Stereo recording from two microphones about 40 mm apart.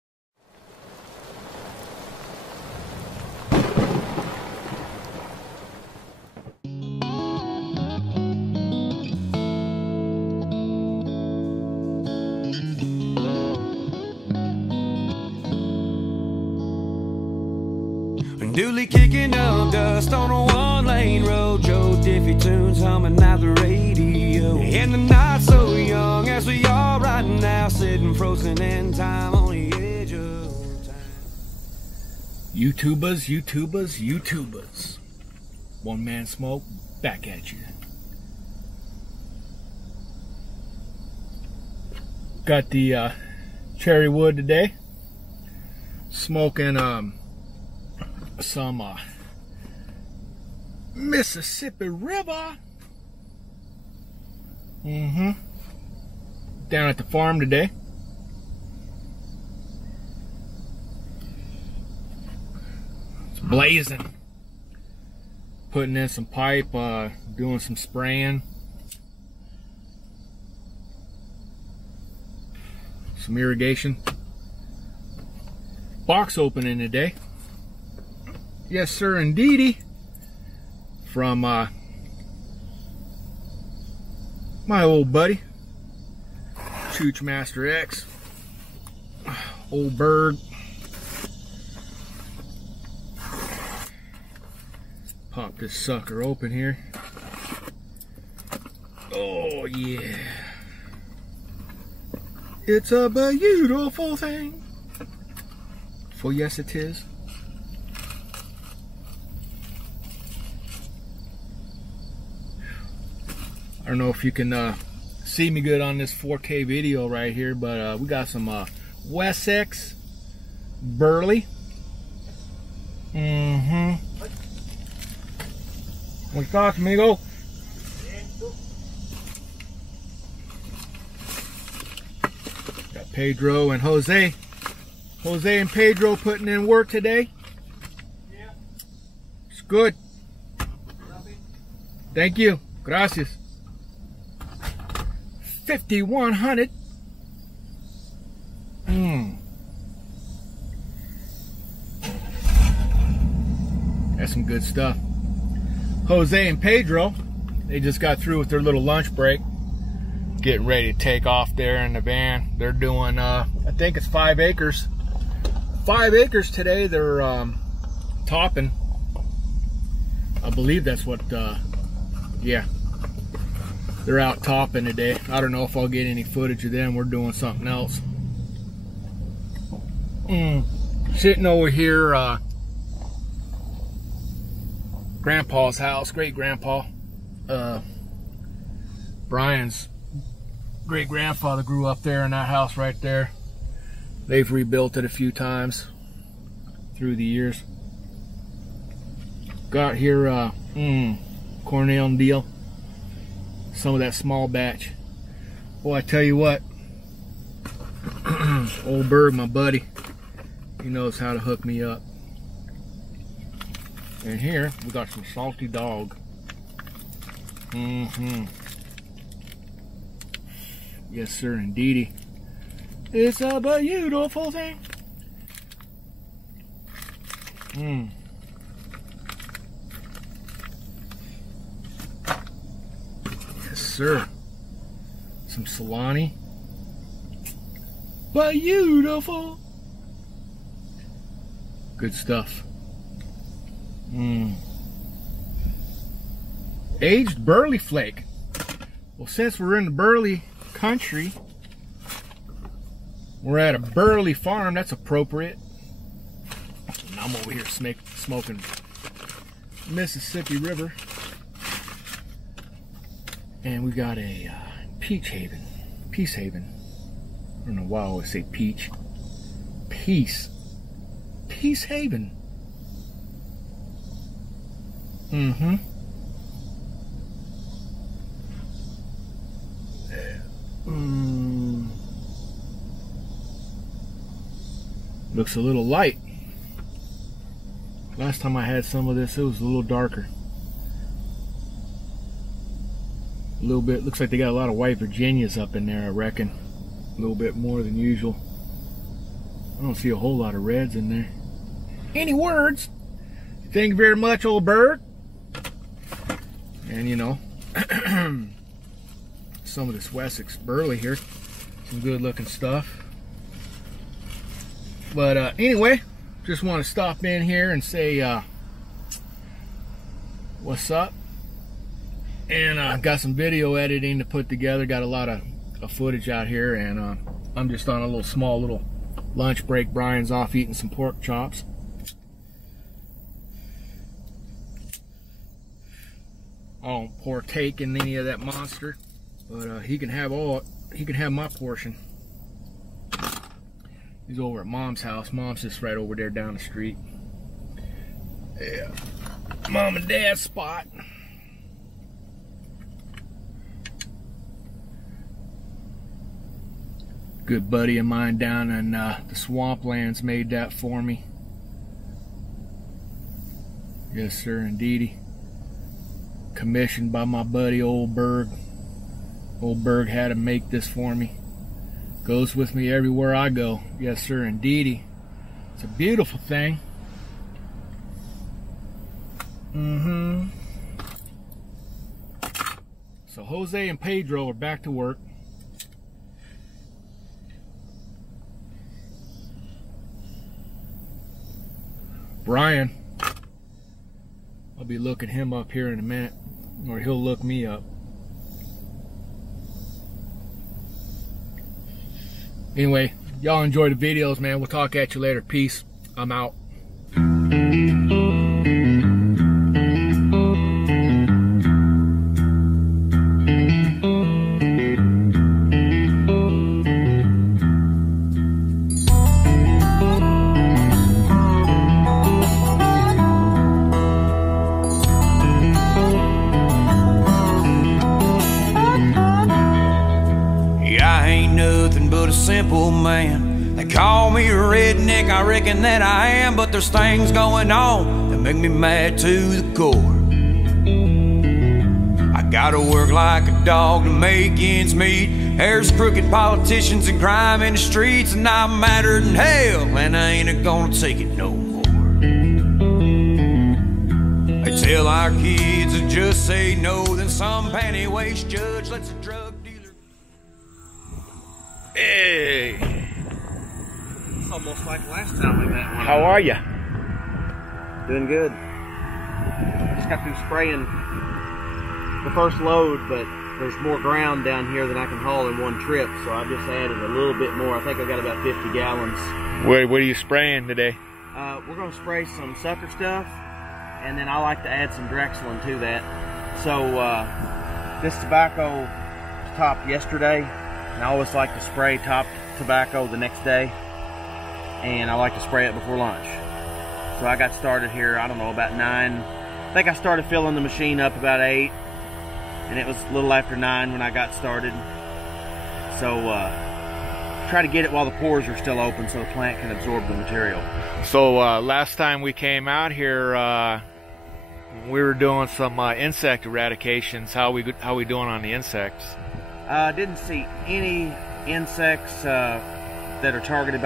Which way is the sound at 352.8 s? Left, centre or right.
Centre.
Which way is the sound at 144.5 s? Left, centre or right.
Centre.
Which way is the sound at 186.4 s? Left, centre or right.
Right.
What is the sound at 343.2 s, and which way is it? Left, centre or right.
Coin, centre.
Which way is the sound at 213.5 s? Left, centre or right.
Centre.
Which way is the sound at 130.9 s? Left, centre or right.
Centre.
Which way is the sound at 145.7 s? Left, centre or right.
Centre.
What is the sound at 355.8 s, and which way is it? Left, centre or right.
Vehicle, centre.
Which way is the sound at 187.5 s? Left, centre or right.
Centre.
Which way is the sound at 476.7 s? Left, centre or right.
Centre.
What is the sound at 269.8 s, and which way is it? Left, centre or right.
Speech, centre.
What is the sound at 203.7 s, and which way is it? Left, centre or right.
Speech, centre.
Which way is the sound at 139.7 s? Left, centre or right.
Centre.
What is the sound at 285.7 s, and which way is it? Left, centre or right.
Speech, centre.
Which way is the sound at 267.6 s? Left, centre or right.
Centre.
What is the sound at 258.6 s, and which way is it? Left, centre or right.
Speech, centre.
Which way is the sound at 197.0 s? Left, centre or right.
Centre.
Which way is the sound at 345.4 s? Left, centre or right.
Centre.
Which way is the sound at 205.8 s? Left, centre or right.
Centre.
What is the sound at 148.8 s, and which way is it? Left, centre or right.
Speech, centre.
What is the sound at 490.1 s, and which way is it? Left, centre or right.
A man's voice, left.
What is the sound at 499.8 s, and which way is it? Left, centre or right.
Speech, left.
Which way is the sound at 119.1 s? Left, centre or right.
Centre.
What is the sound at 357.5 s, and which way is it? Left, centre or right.
Speech, centre.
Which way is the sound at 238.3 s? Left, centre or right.
Centre.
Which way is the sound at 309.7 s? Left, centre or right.
Centre.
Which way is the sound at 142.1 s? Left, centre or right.
Centre.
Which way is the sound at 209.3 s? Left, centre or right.
Centre.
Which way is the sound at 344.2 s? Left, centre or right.
Centre.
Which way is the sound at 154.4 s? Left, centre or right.
Centre.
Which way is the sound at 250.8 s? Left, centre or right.
Centre.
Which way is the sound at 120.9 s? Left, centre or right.
Centre.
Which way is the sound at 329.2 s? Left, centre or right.
Centre.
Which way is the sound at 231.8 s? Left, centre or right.
Centre.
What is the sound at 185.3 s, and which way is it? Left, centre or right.
Speech, centre.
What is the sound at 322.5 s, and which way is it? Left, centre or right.
Speech, centre.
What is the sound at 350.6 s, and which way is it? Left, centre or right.
Speech, centre.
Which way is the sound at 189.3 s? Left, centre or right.
Centre.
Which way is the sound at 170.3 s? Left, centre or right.
Centre.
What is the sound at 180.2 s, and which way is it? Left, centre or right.
Speech, centre.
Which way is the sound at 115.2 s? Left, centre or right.
Centre.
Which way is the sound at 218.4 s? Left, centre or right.
Centre.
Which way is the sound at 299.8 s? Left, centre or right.
Centre.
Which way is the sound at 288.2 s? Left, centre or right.
Centre.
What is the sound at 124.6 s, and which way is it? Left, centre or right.
Vehicle, centre.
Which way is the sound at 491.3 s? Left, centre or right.
Centre.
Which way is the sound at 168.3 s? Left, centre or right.
Centre.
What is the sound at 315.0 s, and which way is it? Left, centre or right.
Speech, centre.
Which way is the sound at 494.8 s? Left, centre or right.
Centre.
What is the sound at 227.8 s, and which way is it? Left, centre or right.
Speech, centre.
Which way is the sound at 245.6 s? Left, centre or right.
Centre.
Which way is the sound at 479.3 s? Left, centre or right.
Centre.